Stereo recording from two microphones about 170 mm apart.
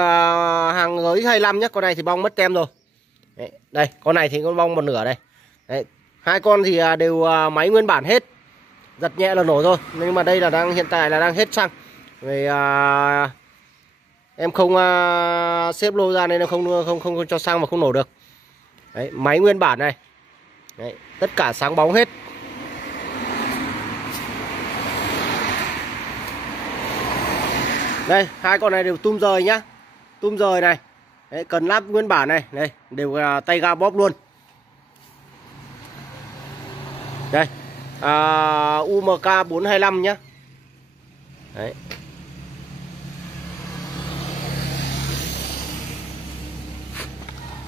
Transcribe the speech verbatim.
À, hàng ích hai mươi lăm nhé. Con này thì bong mất tem rồi. Đấy, đây, con này thì con bong một nửa đây. Đấy, hai con thì đều máy nguyên bản hết. Giật nhẹ là nổ thôi. Nhưng mà đây là đang hiện tại là đang hết xăng. Vì à, em không à, xếp lô ra nên nó không, không không không cho xăng và không nổ được. Đấy, máy nguyên bản này. Đấy, tất cả sáng bóng hết. Đây, hai con này đều tum rời nhá. Tum rời này. Đấy, cần lắp nguyên bản này, đây, đều à, tay ga bóp luôn. Đây, à, u em ca bốn hai lăm nhá. Đấy.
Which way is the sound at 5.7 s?
15° left (ahead or behind).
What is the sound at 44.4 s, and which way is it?
Vehicle, 55° left (ahead or behind).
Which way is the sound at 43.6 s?
20° left (ahead or behind).